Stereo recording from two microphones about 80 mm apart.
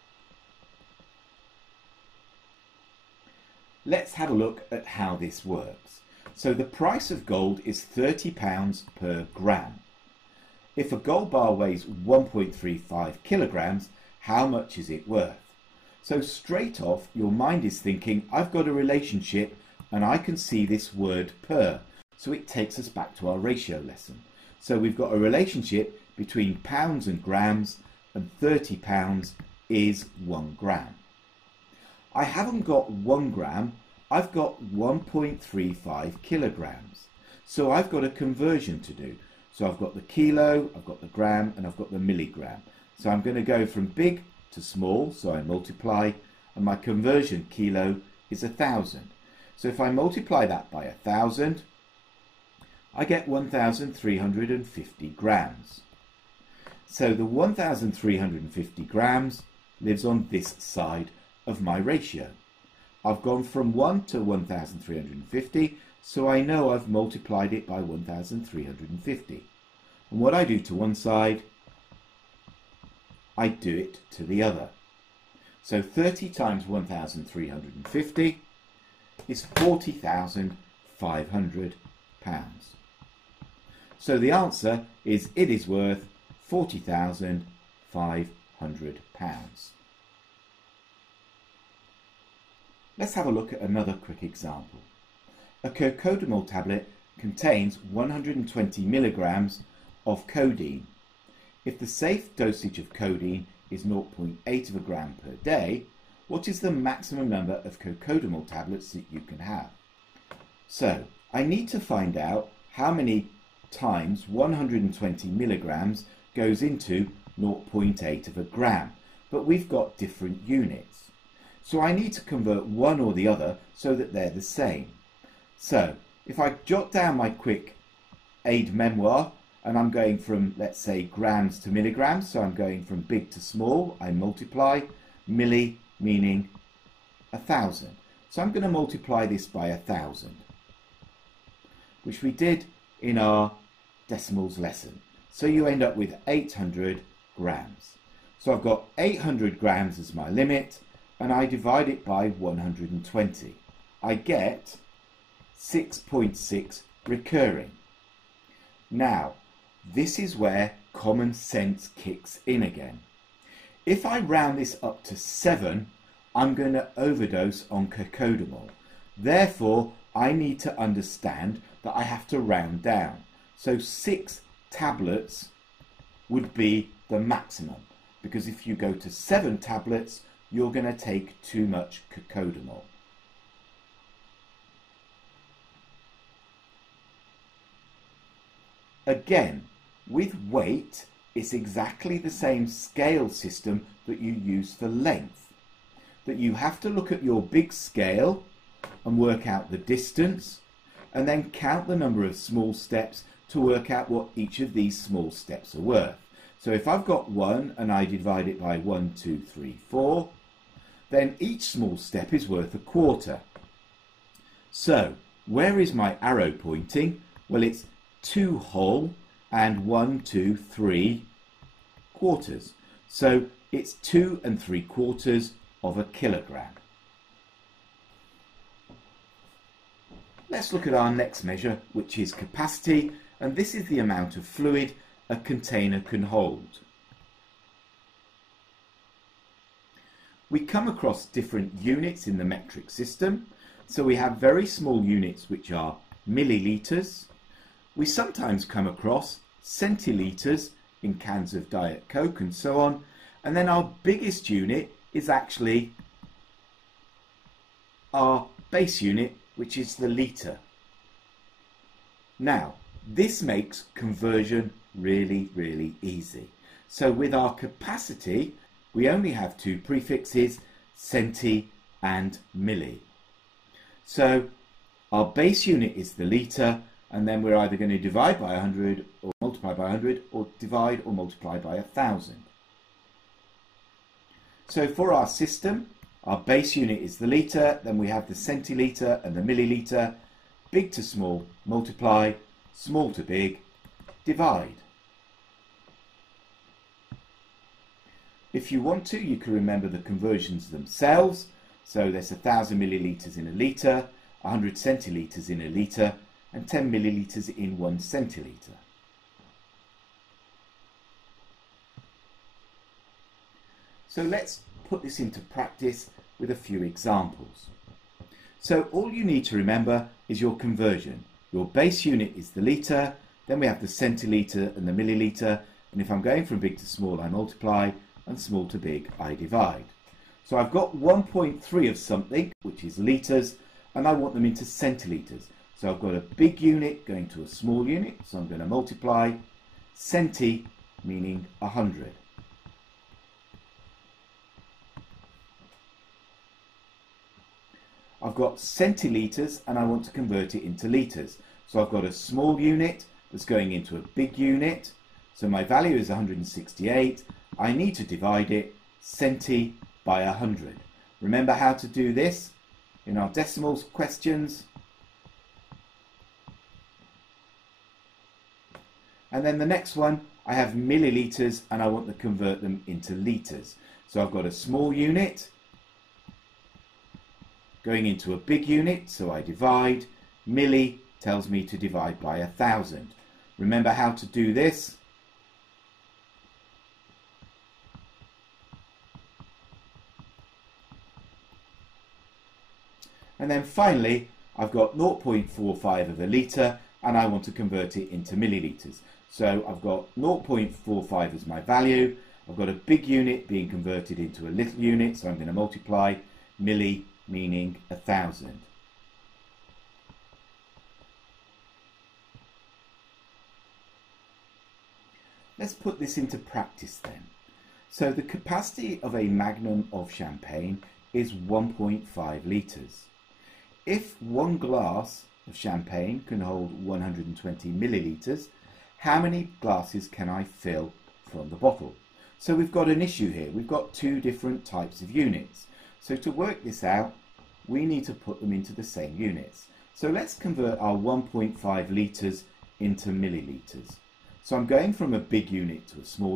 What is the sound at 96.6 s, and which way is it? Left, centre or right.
Speech, left.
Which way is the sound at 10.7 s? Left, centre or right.
Left.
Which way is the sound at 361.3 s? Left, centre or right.
Left.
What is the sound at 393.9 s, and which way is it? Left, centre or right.
Speech, left.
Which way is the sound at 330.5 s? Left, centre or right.
Left.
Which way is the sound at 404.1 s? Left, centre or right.
Left.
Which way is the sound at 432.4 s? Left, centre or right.
Left.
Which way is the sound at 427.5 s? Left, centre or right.
Left.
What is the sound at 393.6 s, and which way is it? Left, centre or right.
Speech, left.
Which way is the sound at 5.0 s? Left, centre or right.
Centre.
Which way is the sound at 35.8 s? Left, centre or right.
Left.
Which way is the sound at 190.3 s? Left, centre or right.
Left.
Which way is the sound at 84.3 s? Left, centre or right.
Left.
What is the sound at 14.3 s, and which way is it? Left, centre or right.
Speech, left.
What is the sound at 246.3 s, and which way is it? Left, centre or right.
Speech, centre.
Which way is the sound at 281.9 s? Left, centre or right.
Left.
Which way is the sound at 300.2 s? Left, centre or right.
Left.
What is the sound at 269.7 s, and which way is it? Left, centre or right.
Speech, left.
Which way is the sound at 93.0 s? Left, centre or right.
Left.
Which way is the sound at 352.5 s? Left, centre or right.
Centre.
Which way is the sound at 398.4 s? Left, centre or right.
Left.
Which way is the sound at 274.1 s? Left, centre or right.
Centre.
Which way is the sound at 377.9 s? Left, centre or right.
Left.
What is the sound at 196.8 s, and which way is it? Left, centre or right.
Speech, left.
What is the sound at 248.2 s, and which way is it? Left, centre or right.
Speech, centre.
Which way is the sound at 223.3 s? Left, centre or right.
Left.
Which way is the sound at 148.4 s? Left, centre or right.
Left.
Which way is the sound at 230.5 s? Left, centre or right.
Left.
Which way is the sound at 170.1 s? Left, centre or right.
Left.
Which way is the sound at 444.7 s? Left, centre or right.
Left.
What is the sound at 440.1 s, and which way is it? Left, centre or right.
Speech, left.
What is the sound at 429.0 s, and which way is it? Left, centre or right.
Speech, left.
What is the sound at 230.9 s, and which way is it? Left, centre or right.
Speech, centre.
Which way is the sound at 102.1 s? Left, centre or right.
Left.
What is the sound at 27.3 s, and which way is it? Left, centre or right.
Speech, left.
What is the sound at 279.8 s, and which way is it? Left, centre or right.
Speech, left.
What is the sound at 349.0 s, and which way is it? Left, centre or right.
Speech, centre.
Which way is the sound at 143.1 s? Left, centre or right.
Left.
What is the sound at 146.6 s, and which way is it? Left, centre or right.
Speech, left.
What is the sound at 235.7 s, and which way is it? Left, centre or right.
Speech, centre.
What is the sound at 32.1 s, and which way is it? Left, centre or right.
Speech, left.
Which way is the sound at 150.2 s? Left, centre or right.
Left.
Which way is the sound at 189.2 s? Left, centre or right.
Left.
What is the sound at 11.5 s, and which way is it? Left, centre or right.
Speech, centre.